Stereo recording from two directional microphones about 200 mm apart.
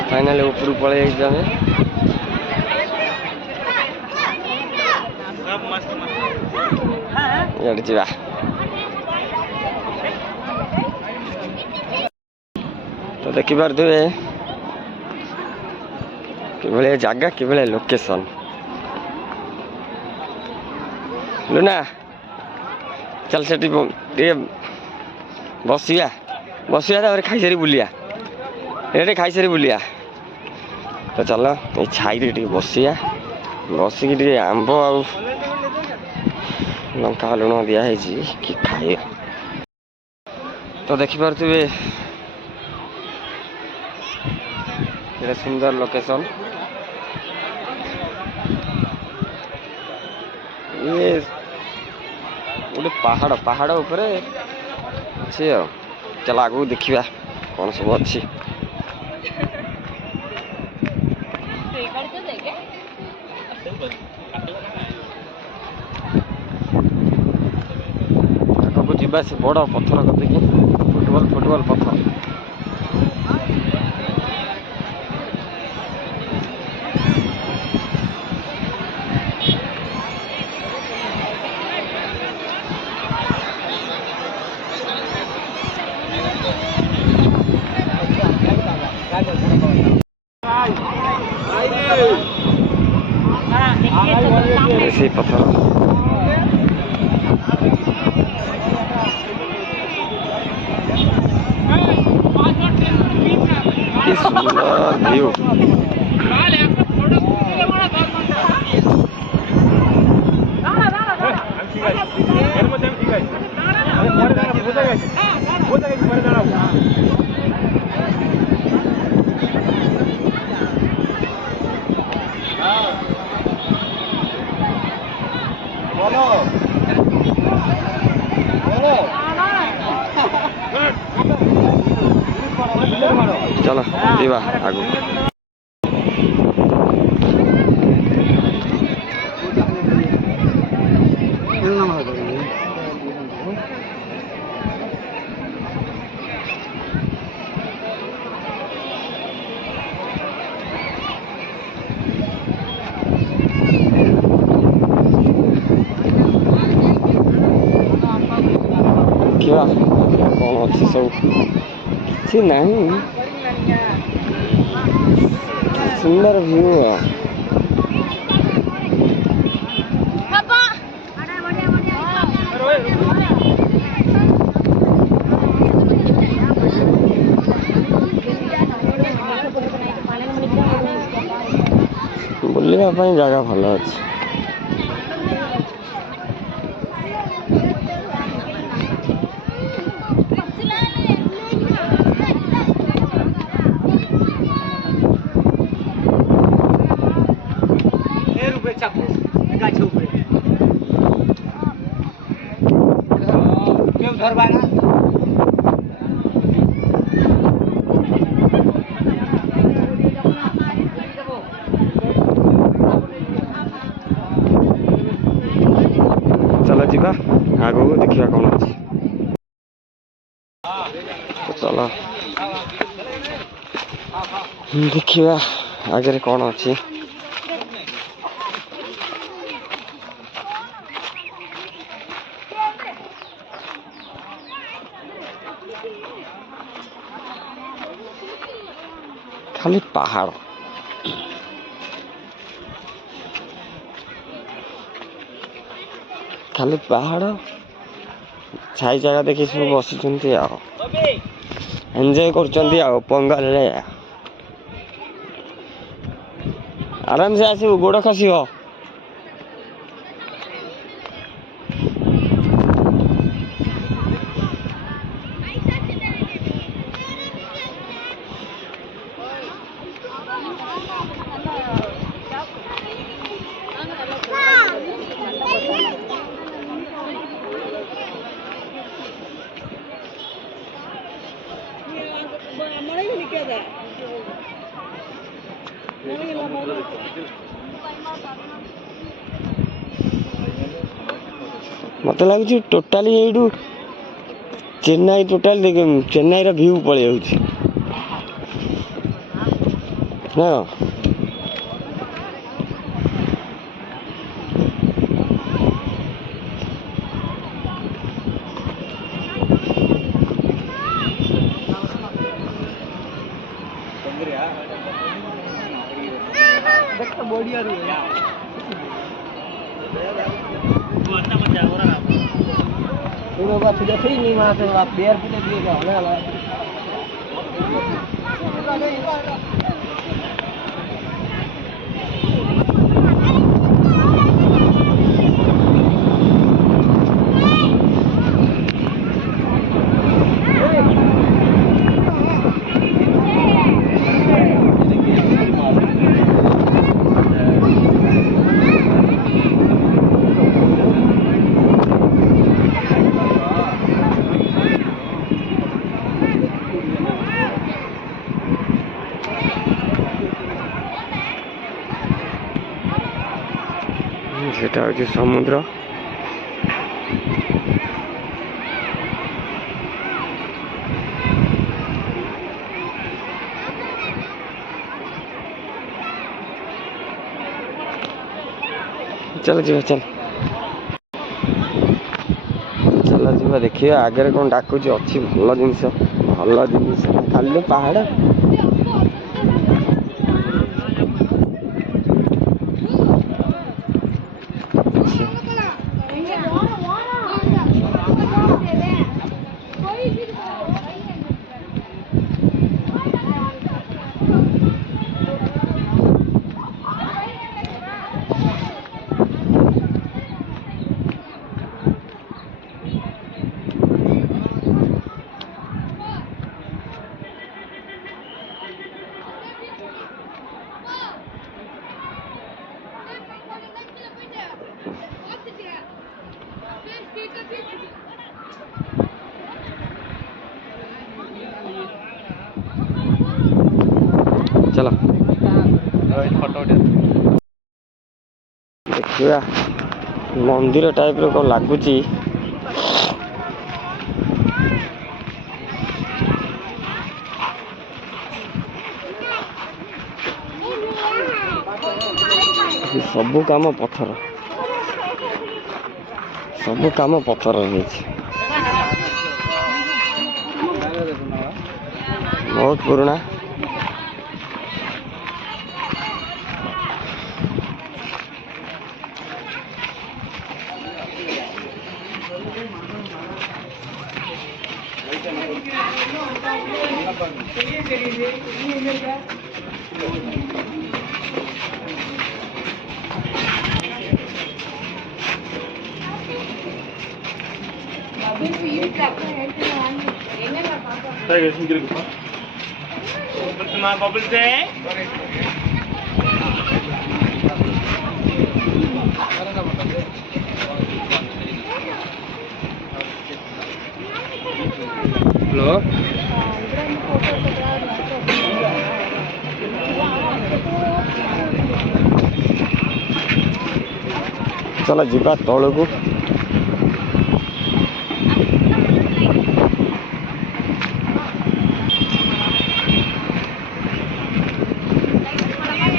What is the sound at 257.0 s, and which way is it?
Speech, 20° left (ahead or behind).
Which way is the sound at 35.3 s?
35° right (ahead or behind).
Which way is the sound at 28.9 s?
10° left (ahead or behind).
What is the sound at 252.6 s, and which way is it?
Speech, 20° left (ahead or behind).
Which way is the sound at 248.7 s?
25° left (ahead or behind).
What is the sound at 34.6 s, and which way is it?
Speech, 5° right (ahead or behind).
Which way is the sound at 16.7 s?
Centre (ahead or behind).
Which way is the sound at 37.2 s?
Centre (ahead or behind).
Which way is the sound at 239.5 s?
20° left (ahead or behind).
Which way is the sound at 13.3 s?
10° left (ahead or behind).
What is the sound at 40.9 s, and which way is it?
Speech, 5° right (ahead or behind).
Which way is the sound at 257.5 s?
35° left (ahead or behind).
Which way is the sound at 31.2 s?
5° left (ahead or behind).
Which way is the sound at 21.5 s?
15° left (ahead or behind).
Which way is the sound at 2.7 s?
60° left (ahead or behind).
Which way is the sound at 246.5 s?
25° left (ahead or behind).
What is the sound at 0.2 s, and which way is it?
Speech, 5° right (ahead or behind).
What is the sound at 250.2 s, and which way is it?
Speech, 15° left (ahead or behind).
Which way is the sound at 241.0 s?
25° left (ahead or behind).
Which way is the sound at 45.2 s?
15° right (ahead or behind).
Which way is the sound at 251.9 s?
25° left (ahead or behind).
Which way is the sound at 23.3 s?
5° left (ahead or behind).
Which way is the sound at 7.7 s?
Centre (ahead or behind).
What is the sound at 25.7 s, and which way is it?
Speech, 15° left (ahead or behind).